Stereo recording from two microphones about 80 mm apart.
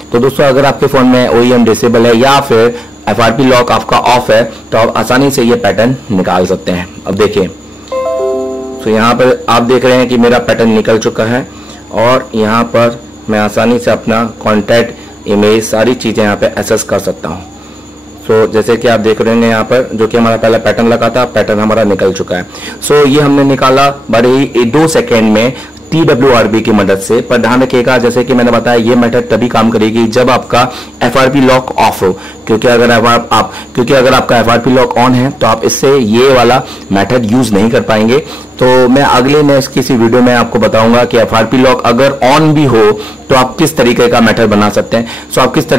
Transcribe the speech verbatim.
तो दोस्तों अगर आपके फोन में ओ ई एम डिसेबल है या फिर एफ आर पी लॉक आपका ऑफ है तो आप आसानी से ये पैटर्न निकाल सकते हैं। अब देखिए, तो यहाँ पर आप देख रहे हैं कि मेरा पैटर्न निकल चुका है और यहाँ पर मैं आसानी से अपना कॉन्टैक्ट, इमेज, सारी चीज़ें यहाँ पे एक्सेस कर सकता हूँ। सो so, जैसे कि आप देख रहे हैं यहाँ पर जो कि हमारा पहला पैटर्न लगा था, पैटर्न हमारा निकल चुका है। सो so, ये हमने निकाला बड़े ही दो सेकेंड में टी डब्ल्यू आर बी की मदद से। पर ध्यान रखिएगा, जैसे कि मैंने बताया, ये मेथड तभी काम करेगी जब आपका F R P lock of हो, क्योंकि अगर आप, आप क्योंकि अगर आपका F R P lock on है तो आप इससे ये वाला मेथड यूज नहीं कर पाएंगे। तो मैं अगले नेक्स्ट किसी वीडियो में आपको बताऊंगा कि एफ आर पी लॉक अगर ऑन भी हो तो आप किस तरीके का मेथड बना सकते हैं। सो आप किस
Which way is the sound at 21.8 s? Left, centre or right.
Centre.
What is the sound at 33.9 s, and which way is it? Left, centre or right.
A man's voice, centre.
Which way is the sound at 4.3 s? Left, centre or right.
Centre.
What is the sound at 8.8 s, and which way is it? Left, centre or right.
A man's voice, centre.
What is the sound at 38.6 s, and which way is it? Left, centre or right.
A man's voice, right.